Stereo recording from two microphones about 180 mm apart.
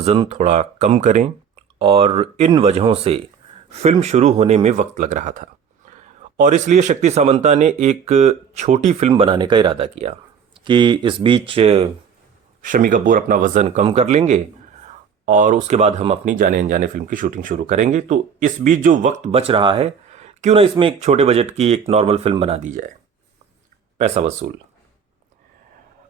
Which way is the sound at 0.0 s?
35° right (ahead or behind).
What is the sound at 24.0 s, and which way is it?
Speech, 40° right (ahead or behind).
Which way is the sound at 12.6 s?
50° right (ahead or behind).